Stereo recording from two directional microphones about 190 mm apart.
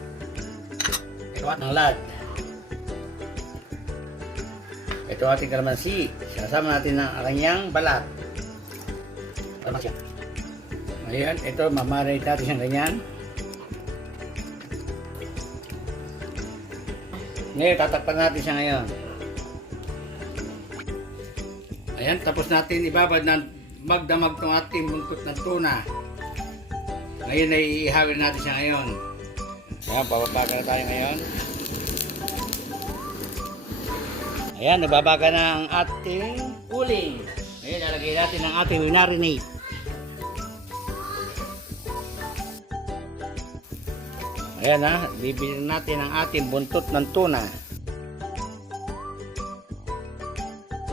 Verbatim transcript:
Ito at ng lad. Ito ating kalamansi. Sinasama natin ng kanyang balat. Kalamansi. Ngayon, ito mamarinate natin siyang ganyan. Ngayon, tatakpan natin siya ngayon. Ayan, tapos natin ibabad ng magdamag ng ating buntot ng tuna. Ngayon ay ihawin natin siya ngayon. Ayan, pababaga na tayo ngayon. Ayan, nababaga na ang ating uling. Ngayon, lalagay natin ang ating marinade. Ayan ha, bibilin natin ang ating buntot ng tuna.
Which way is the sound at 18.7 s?
Centre (ahead or behind).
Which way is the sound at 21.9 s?
55° left (ahead or behind).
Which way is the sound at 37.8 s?
30° right (ahead or behind).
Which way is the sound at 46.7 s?
20° right (ahead or behind).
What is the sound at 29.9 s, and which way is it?
Speech, 40° left (ahead or behind).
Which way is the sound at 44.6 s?
25° right (ahead or behind).